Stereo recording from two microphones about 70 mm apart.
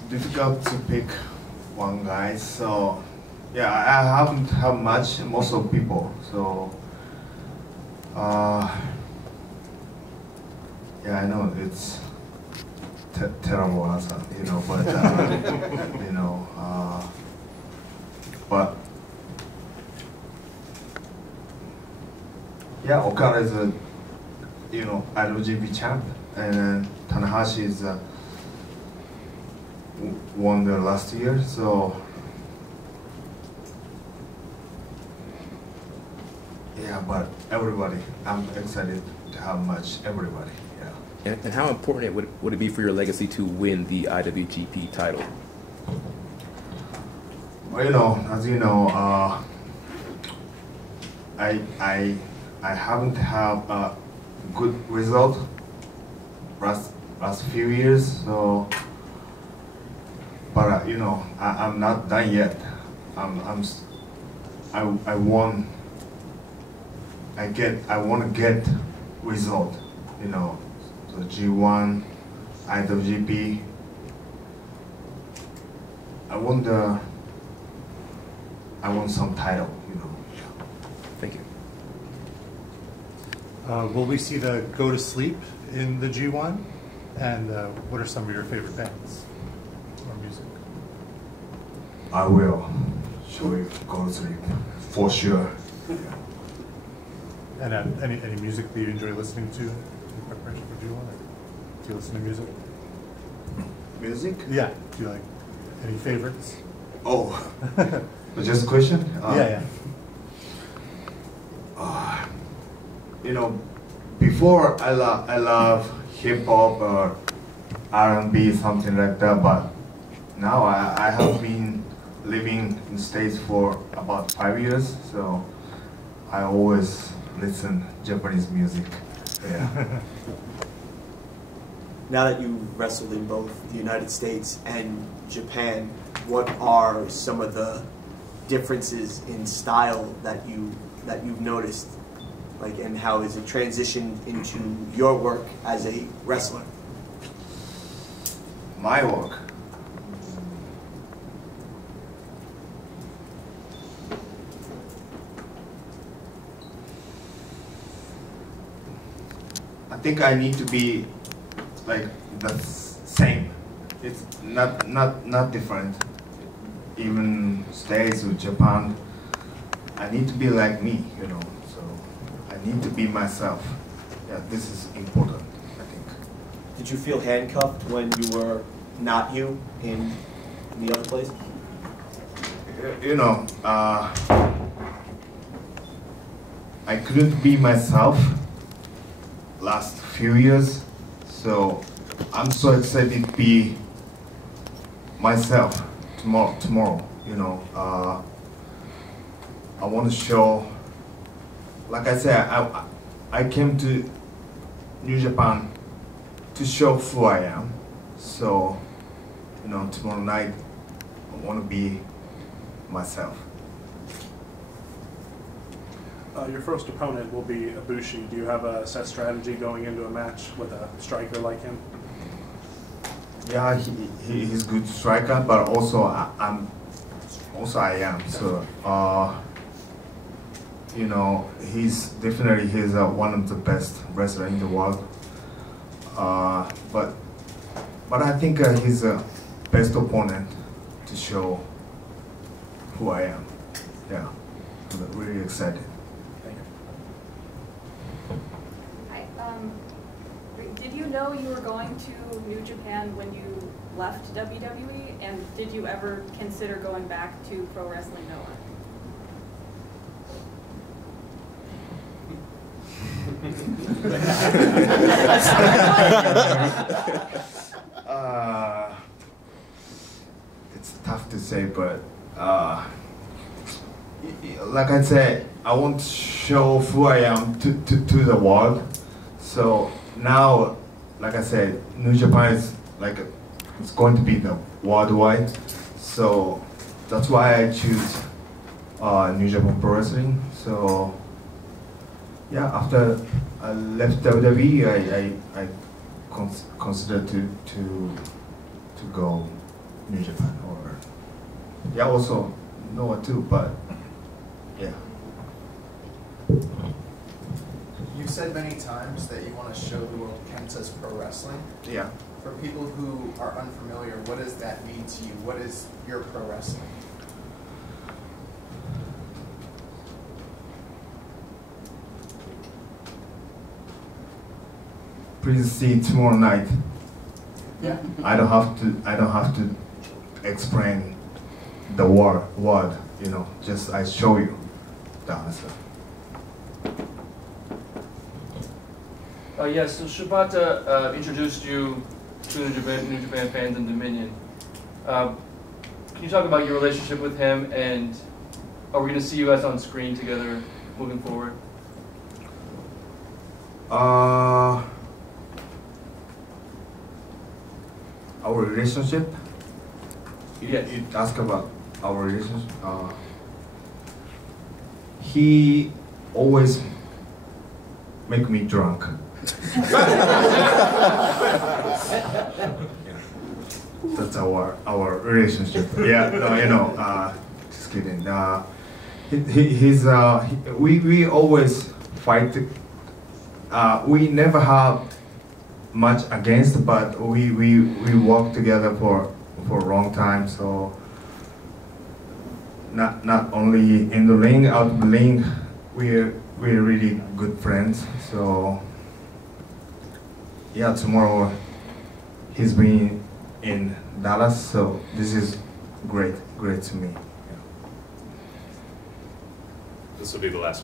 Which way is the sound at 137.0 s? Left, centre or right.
Right.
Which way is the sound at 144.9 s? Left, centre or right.
Right.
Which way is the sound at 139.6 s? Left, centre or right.
Right.